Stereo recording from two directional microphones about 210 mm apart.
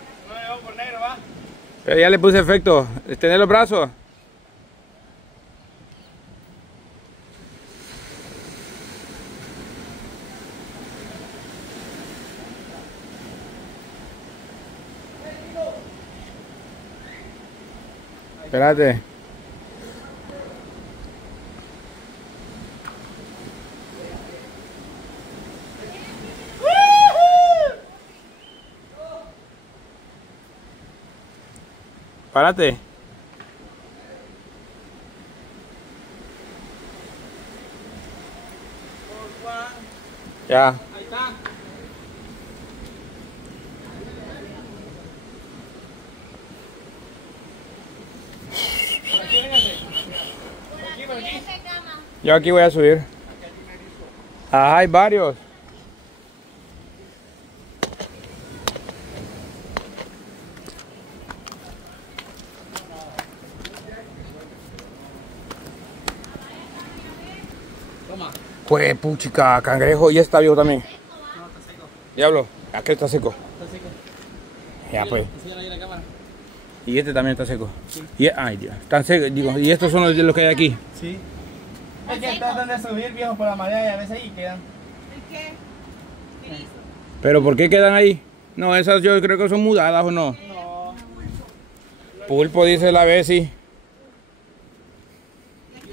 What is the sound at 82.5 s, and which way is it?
Speech, 10° right (ahead or behind).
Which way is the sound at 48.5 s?
15° left (ahead or behind).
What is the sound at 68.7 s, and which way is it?
Speech, 5° right (ahead or behind).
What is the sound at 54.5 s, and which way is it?
Speech, 5° right (ahead or behind).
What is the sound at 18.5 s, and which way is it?
Speech, 15° left (ahead or behind).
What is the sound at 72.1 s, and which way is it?
Speech, 30° right (ahead or behind).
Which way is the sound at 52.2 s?
25° left (ahead or behind).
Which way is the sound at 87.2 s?
30° right (ahead or behind).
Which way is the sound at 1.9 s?
10° left (ahead or behind).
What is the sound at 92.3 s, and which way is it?
A man's voice, 35° right (ahead or behind).